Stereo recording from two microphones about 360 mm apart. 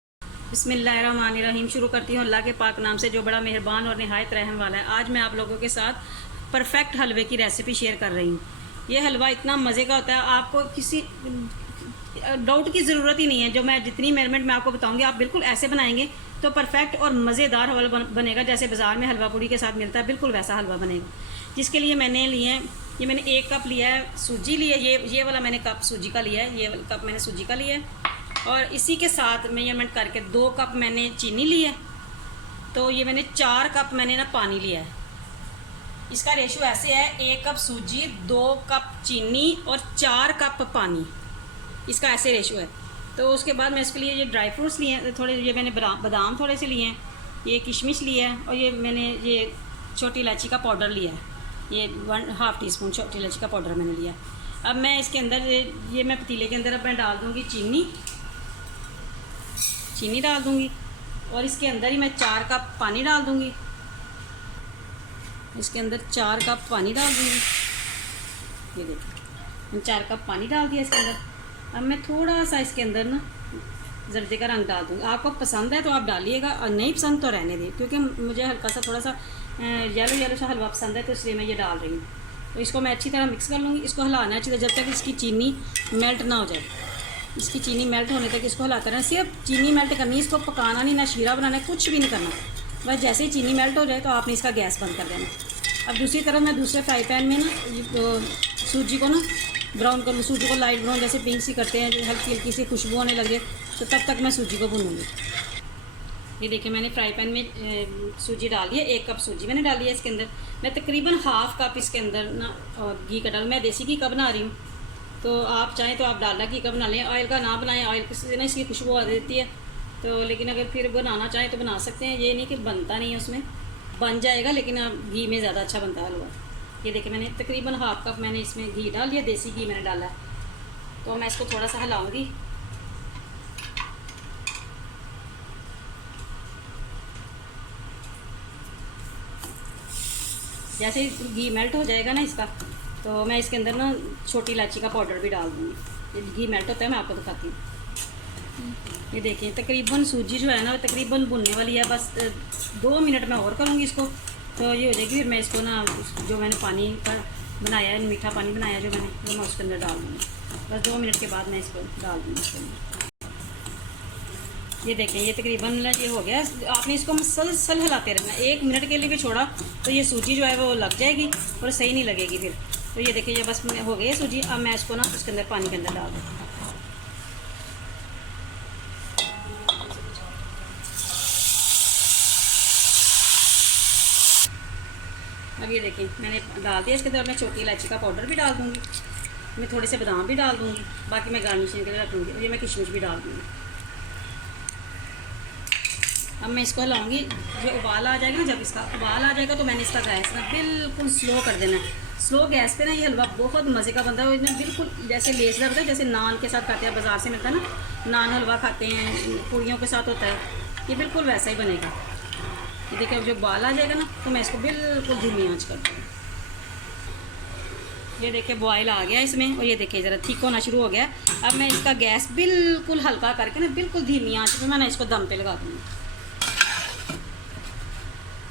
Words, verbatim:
बिस्मिल्लाहिर्रहमानिर्रहीम। शुरू करती हूँ अल्लाह के पाक नाम से जो बड़ा मेहरबान और निहायत रहम वाला है। आज मैं आप लोगों के साथ परफेक्ट हलवे की रेसिपी शेयर कर रही हूँ। ये हलवा इतना मज़े का होता है, आपको किसी डाउट की ज़रूरत ही नहीं है। जो मैं जितनी मेजरमेंट मैं आपको बताऊँगी, आप बिल्कुल ऐसे बनाएंगे तो परफेक्ट और मज़ेदार हलवा बनेगा, जैसे बाज़ार में हलवा पूड़ी के साथ मिलता है, बिल्कुल वैसा हलवा बनेगा। जिसके लिए मैंने लिए हैं, ये मैंने एक कप लिया है सूजी लिया, ये ये वाला मैंने कप सूजी का लिया है, ये वाला कप मैंने सूजी का लिया है। और इसी के साथ मेजरमेंट करके दो कप मैंने चीनी ली है, तो ये मैंने चार कप मैंने ना पानी लिया है। इसका रेशो ऐसे है, एक कप सूजी, दो कप चीनी और चार कप पानी, इसका ऐसे रेशो है। तो उसके बाद मैं इसके लिए ये ड्राई फ्रूट्स लिए हैं थोड़े, ये मैंने बादाम थोड़े से लिए हैं, ये किशमिश लिया है, और ये मैंने ये छोटी इलायची का पाउडर लिया है, ये वन हाफ़ टी स्पून छोटी इलायची का पाउडर मैंने लिया। अब मैं इसके अंदर ये मैं पतीले के अंदर अब मैं डाल दूँगी चीनी चीनी डाल दूँगी, और इसके अंदर ही मैं चार कप पानी डाल दूँगी। इसके अंदर चार कप पानी डाल दूँगी, ये देखिए मैं चार कप पानी डाल दिया इसके अंदर। अब मैं थोड़ा सा इसके अंदर ना जर्दे का रंग डाल दूँगी। आपको पसंद है तो आप डालिएगा, और नहीं पसंद तो रहने दें, क्योंकि मुझे हल्का सा थोड़ा सा येलो येलो सा हलवा पसंद है, तो इसलिए मैं ये डाल रही हूँ। तो इसको मैं अच्छी तरह मिक्स कर लूँगी। इसको हिलाना है जब तक इसकी चीनी मेल्ट ना हो जाए। इसकी चीनी मेल्ट होने तक इसको हिलाते रहना। सिर्फ चीनी मेल्ट करनी है, इसको पकाना नहीं, ना शीरा बनाना है, कुछ भी नहीं करना। बस जैसे ही चीनी मेल्ट हो जाए तो आपने इसका गैस बंद कर देना। अब दूसरी तरफ मैं दूसरे फ्राई पैन में ना सूजी को ना ब्राउन कर लूँ, सूजी को लाइट ब्राउन जैसे पिंक सी करते हैं, हल्की हल्की सी खुशबू आने लगे, तो तब तक मैं सूजी को भूनूँगी। ये देखिए मैंने फ्राई पैन में सूजी डाल दी है, एक कप सूजी मैंने डाल दिया। इसके अंदर मैं तकरीबन हाफ़ कप इसके अंदर ना घी का डालूँ। मैं देसी घी का बना रही हूँ, तो आप चाहें तो आप डालडा घी का बना लें, ऑयल का ना बनाएं, ऑयल से ना इसकी खुशबू आ देती है। तो लेकिन अगर फिर बनाना चाहें तो बना सकते हैं, ये नहीं कि बनता नहीं है, उसमें बन जाएगा, लेकिन आप घी में ज़्यादा अच्छा बनता है हलवा। ये देखिए मैंने तकरीबन हाफ़ कप मैंने इसमें घी डाल दिया, देसी घी मैंने डाला है। तो मैं इसको थोड़ा सा हिलाऊंगी। जैसे घी मेल्ट हो जाएगा ना इसका, तो मैं इसके अंदर ना छोटी इलायची का पाउडर भी डाल दूँगी। जब घी मेल्ट होता है मैं आपको दिखाती हूँ। ये देखिए तकरीबन सूजी जो है ना तकरीबन भुनने वाली है, बस दो मिनट में और करूँगी इसको, तो ये हो जाएगी। फिर मैं इसको ना जो मैंने पानी का बनाया है, मीठा पानी बनाया जो मैंने, वो मैं उसके अंदर डाल दूँगी। बस दो मिनट के बाद मैं इसको डाल दूँगी इसके अंदर। ये देखें ये तकरीबन ये हो गया। आपने इसको मसलसल हिलाते रहना, एक मिनट के लिए भी छोड़ा तो ये सूजी जो है वो लग जाएगी और सही नहीं लगेगी फिर। तो ये देखिए ये बस हो गई सूजी। अब मैं इसको ना उसके अंदर पानी के अंदर डाल दूँ। अब ये देखिए मैंने डाल दिया इसके अंदर। मैं छोटी इलायची का पाउडर भी डाल दूँगी, मैं थोड़े से बादाम भी डाल दूँगी, बाकी मैं गार्निशिंग के लिए रख लूँगी। और ये मैं किशमिश भी डाल दूँगी। अब मैं इसको हिलाऊंगी। जो उबाल आ जाएगा ना, जब इसका उबाल आ जाएगा तो मैंने इसका गैस ना बिल्कुल स्लो कर देना है। स्लो गैस पे ना ये हलवा बहुत मज़े का बनता है। इसमें बिल्कुल जैसे लेसदार होता है, जैसे नान के साथ खाते हैं, बाज़ार से मिलता है ना नान हलवा खाते हैं, पूड़ियों के साथ होता है, ये बिल्कुल वैसा ही बनेगा। ये देखिए अब जो उबाल आ जाएगा ना तो मैं इसको बिल्कुल धीमी आँच कर दूँगी। ये देखिए बॉयल आ गया इसमें, और ये देखिए ज़रा ठीक होना शुरू हो गया। अब मैं इसका गैस बिल्कुल हल्का करके ना बिल्कुल धीमी आँच पे मैं ना इसको दम पे लगा दूँगी।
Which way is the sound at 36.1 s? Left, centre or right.
Right.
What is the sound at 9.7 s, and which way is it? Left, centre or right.
Speech, right.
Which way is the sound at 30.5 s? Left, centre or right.
Centre.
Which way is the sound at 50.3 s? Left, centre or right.
Right.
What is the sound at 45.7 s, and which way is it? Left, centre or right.
Speech, right.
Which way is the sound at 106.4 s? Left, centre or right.
Centre.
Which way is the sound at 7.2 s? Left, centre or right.
Centre.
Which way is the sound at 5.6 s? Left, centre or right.
Centre.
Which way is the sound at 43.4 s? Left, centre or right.
Right.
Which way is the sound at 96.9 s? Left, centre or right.
Centre.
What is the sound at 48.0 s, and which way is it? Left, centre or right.
Speech, right.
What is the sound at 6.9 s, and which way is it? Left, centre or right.
Speech, right.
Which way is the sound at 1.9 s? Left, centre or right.
Right.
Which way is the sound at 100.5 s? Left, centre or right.
Centre.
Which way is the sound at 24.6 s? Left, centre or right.
Centre.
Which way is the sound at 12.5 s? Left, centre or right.
Right.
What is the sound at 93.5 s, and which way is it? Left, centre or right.
A woman's voice, centre.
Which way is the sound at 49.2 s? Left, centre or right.
Centre.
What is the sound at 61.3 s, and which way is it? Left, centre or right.
Speech, right.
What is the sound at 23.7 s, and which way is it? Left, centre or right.
A woman's voice, right.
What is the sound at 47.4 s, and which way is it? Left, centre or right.
Speech, centre.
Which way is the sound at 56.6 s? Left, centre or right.
Right.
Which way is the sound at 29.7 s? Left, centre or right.
Right.